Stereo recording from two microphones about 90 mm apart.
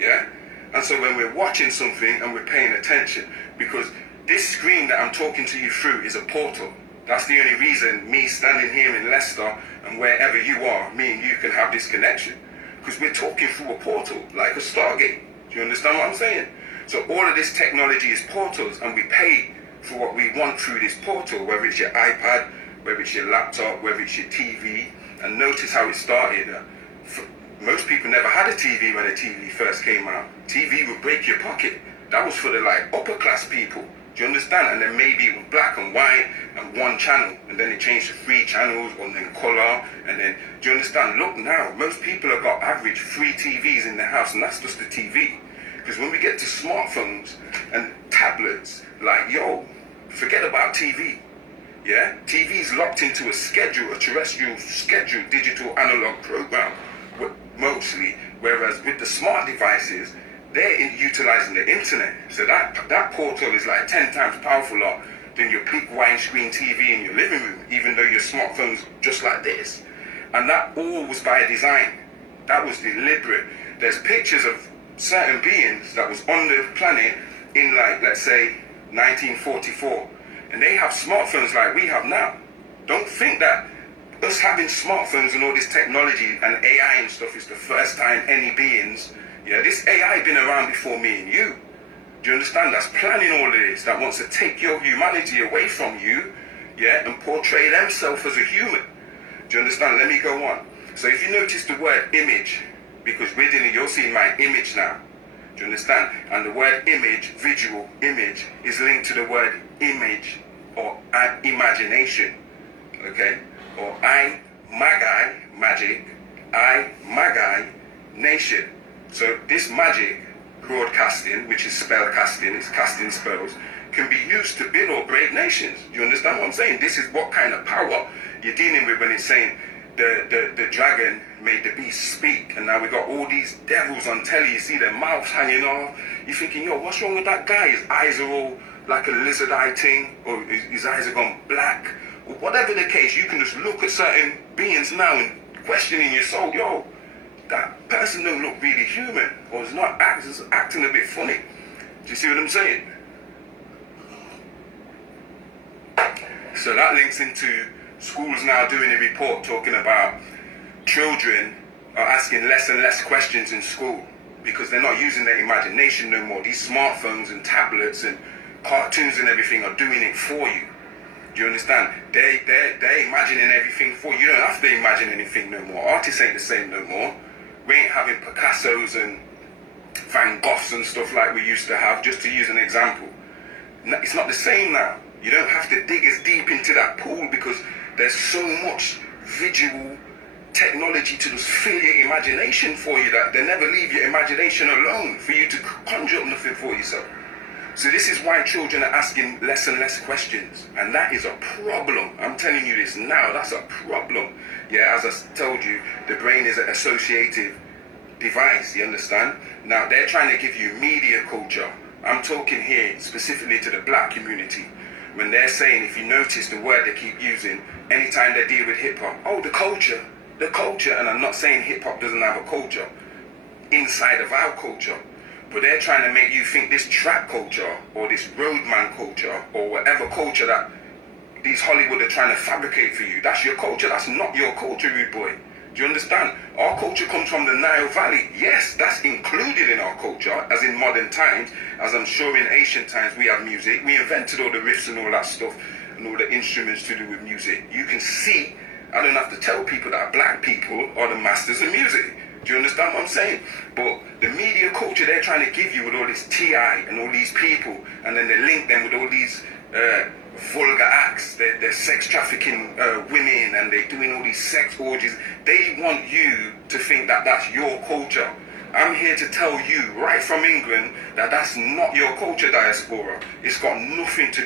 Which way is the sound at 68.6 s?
40° left (ahead or behind).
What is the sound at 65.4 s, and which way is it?
A man's voice, 40° left (ahead or behind).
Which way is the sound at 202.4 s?
45° left (ahead or behind).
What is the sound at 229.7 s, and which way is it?
Speech, 30° left (ahead or behind).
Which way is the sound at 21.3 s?
25° left (ahead or behind).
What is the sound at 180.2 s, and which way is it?
A man's voice, 40° left (ahead or behind).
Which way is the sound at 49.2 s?
35° left (ahead or behind).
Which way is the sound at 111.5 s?
40° left (ahead or behind).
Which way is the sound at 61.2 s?
40° left (ahead or behind).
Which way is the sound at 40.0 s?
35° left (ahead or behind).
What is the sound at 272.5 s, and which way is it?
A man's voice, 40° left (ahead or behind).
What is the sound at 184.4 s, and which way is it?
A man's voice, 40° left (ahead or behind).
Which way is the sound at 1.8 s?
40° left (ahead or behind).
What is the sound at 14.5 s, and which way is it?
A man's voice, 40° left (ahead or behind).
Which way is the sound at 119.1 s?
40° left (ahead or behind).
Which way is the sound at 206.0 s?
35° left (ahead or behind).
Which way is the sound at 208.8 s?
40° left (ahead or behind).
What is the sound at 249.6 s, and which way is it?
A man's voice, 35° left (ahead or behind).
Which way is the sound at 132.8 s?
30° left (ahead or behind).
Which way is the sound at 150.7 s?
40° left (ahead or behind).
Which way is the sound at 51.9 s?
40° left (ahead or behind).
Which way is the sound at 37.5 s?
40° left (ahead or behind).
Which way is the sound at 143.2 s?
40° left (ahead or behind).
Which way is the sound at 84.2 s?
40° left (ahead or behind).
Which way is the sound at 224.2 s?
35° left (ahead or behind).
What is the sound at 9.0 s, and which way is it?
Speech, 30° left (ahead or behind).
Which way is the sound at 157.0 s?
40° left (ahead or behind).